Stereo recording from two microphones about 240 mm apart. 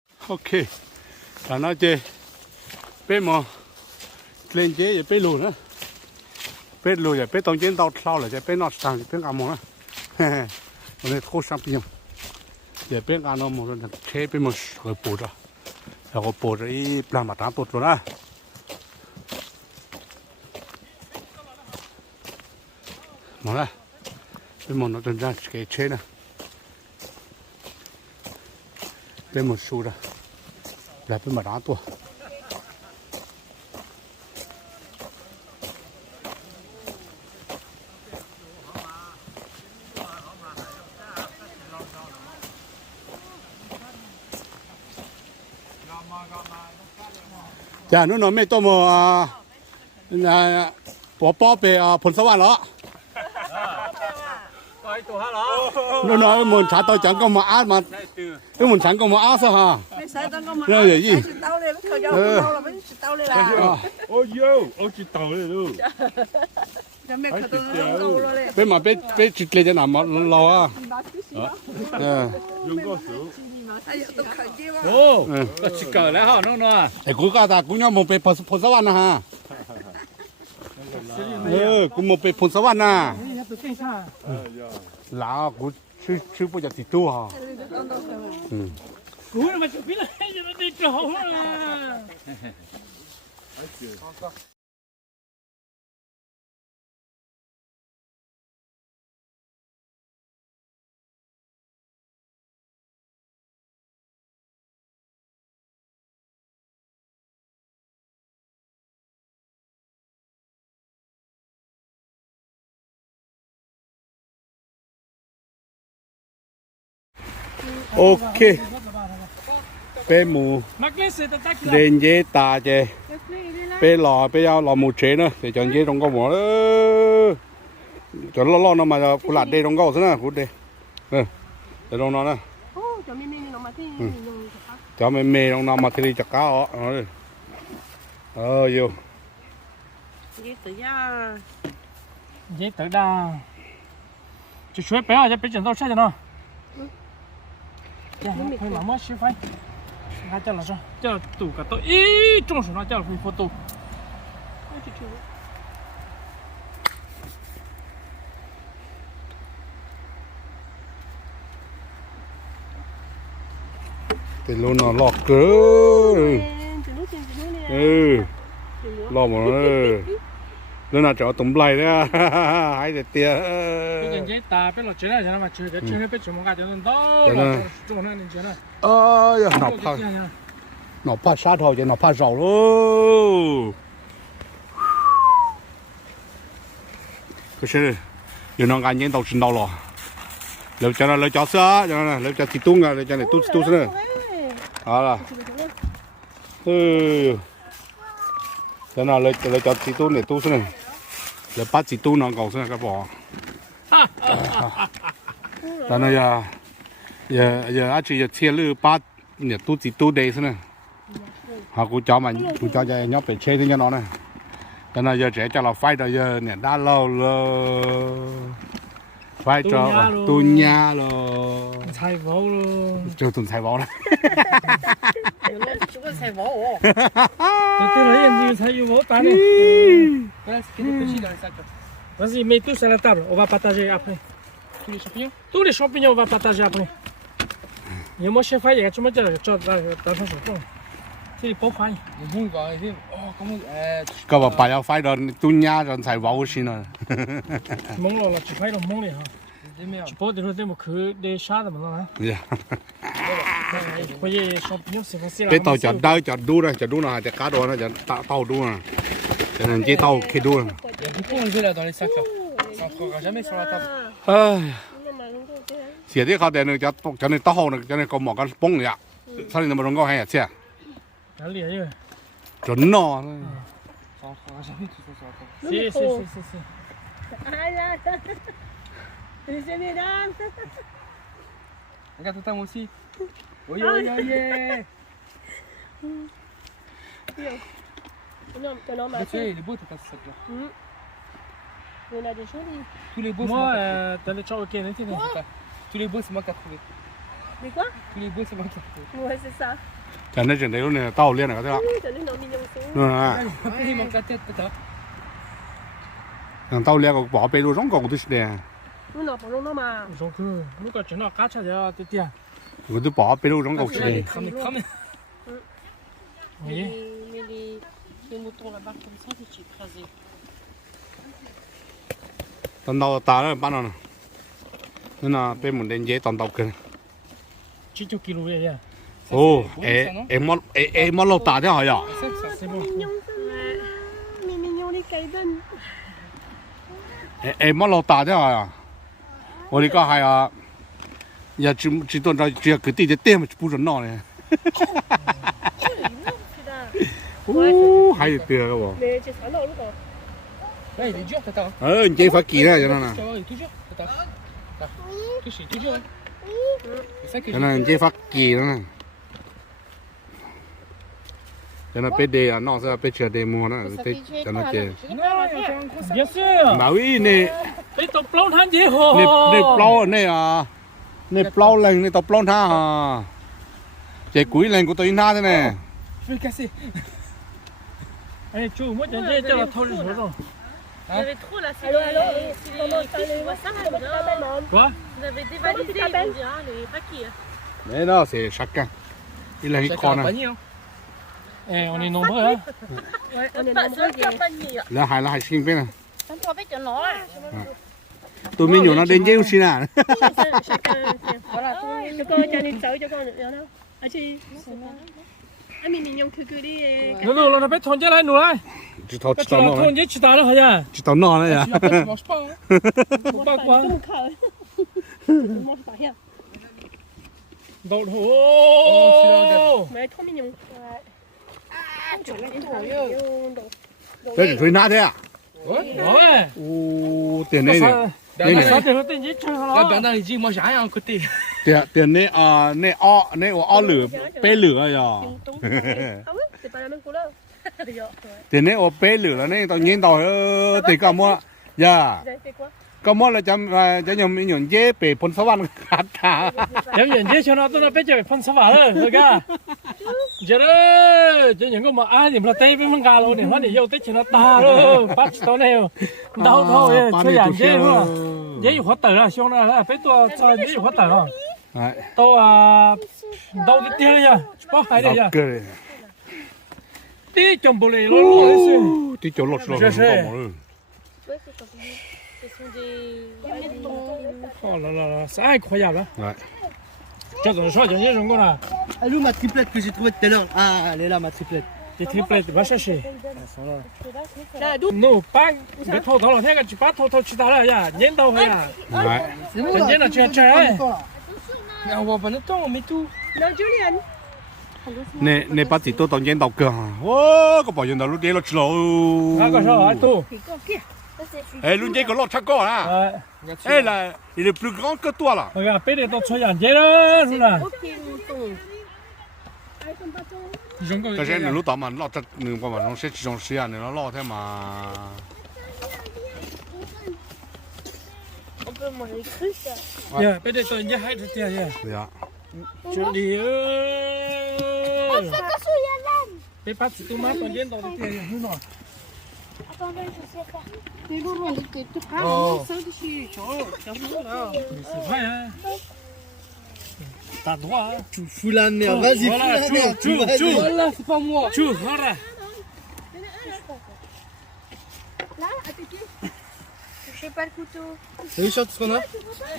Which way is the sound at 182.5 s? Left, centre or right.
Centre.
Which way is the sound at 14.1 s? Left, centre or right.
Centre.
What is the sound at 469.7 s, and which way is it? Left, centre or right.
Speech, right.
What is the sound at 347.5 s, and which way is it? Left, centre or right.
Speech, left.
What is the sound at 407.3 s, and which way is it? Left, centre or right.
Speech, centre.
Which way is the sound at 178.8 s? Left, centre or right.
Centre.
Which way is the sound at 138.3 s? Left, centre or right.
Centre.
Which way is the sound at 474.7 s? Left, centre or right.
Right.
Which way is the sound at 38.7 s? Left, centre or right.
Centre.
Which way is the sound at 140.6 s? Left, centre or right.
Left.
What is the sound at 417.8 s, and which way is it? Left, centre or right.
Speech, right.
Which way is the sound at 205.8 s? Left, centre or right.
Centre.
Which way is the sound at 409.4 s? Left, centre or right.
Right.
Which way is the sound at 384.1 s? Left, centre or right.
Centre.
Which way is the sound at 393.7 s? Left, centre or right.
Centre.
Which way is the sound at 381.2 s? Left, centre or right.
Centre.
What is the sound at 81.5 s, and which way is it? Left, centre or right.
Speech, right.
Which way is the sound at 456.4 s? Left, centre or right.
Right.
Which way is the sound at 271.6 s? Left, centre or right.
Centre.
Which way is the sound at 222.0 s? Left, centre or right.
Right.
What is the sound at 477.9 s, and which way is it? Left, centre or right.
Speech, right.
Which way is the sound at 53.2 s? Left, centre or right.
Centre.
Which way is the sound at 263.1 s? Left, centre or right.
Right.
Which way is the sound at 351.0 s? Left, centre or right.
Centre.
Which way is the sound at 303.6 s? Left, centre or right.
Right.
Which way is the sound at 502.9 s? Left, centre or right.
Centre.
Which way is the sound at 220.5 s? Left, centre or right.
Centre.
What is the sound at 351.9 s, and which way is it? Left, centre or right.
Speech, centre.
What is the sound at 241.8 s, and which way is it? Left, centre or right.
Speech, right.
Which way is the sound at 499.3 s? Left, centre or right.
Right.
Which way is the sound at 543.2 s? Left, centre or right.
Left.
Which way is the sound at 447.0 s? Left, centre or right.
Right.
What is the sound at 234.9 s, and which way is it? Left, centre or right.
Speech, right.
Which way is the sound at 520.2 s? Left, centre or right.
Right.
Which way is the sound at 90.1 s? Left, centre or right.
Left.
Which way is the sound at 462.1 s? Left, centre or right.
Right.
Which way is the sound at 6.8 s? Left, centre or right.
Centre.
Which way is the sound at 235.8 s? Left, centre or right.
Right.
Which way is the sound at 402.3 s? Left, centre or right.
Left.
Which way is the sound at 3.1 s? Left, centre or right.
Centre.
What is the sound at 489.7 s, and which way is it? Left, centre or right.
Speech, right.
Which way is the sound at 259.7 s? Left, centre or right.
Centre.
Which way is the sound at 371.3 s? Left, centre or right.
Left.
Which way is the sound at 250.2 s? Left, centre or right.
Right.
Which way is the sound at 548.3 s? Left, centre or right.
Right.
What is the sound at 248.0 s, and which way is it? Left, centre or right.
Speech, right.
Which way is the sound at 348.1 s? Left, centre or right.
Centre.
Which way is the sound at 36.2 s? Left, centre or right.
Centre.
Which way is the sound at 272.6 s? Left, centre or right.
Centre.